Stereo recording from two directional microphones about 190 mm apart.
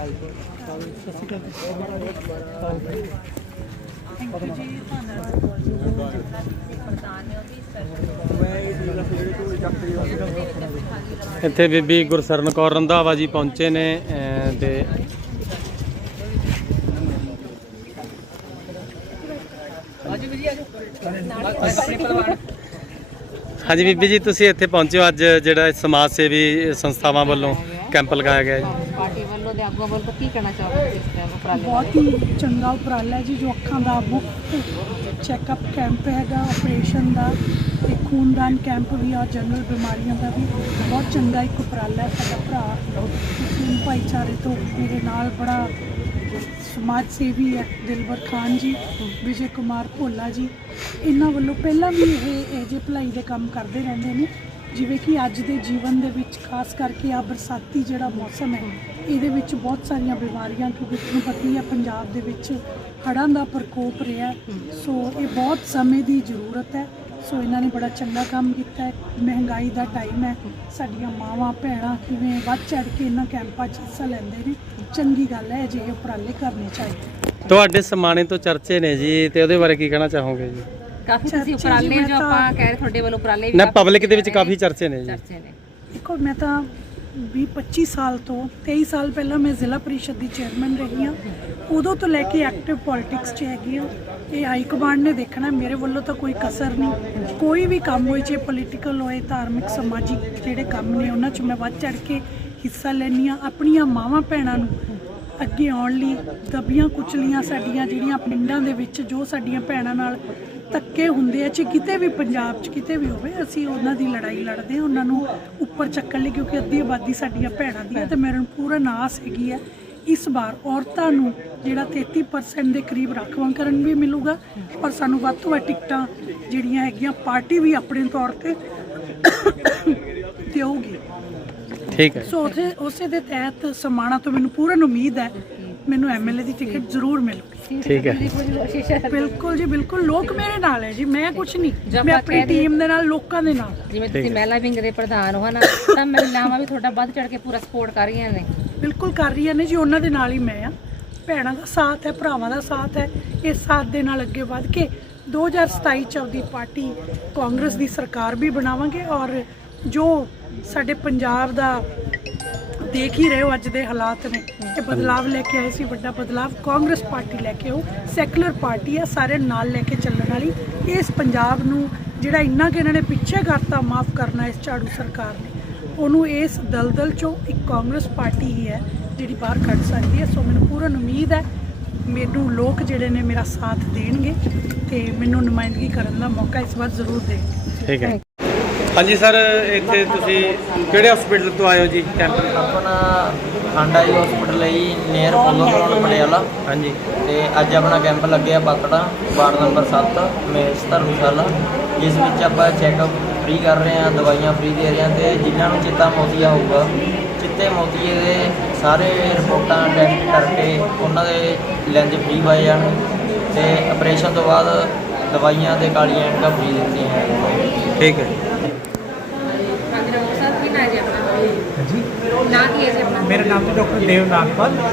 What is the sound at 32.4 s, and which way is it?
Speech, 25° right (ahead or behind).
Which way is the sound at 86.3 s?
10° right (ahead or behind).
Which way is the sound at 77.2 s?
5° right (ahead or behind).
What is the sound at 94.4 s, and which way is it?
A woman's voice, 5° right (ahead or behind).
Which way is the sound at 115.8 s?
Centre (ahead or behind).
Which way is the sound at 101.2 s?
5° right (ahead or behind).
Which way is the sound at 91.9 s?
Centre (ahead or behind).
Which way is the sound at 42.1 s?
Centre (ahead or behind).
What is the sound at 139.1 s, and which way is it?
A woman's voice, 5° left (ahead or behind).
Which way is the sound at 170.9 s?
10° right (ahead or behind).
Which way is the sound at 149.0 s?
Centre (ahead or behind).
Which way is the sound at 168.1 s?
Centre (ahead or behind).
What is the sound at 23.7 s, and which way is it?
Speech, 5° right (ahead or behind).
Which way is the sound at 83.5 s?
5° right (ahead or behind).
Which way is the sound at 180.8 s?
Centre (ahead or behind).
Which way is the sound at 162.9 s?
5° right (ahead or behind).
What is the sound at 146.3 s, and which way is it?
A woman's voice, 60° left (ahead or behind).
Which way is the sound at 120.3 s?
5° left (ahead or behind).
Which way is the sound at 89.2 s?
5° right (ahead or behind).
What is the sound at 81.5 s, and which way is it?
Speech, 55° left (ahead or behind).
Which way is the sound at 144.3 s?
60° left (ahead or behind).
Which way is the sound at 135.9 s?
5° right (ahead or behind).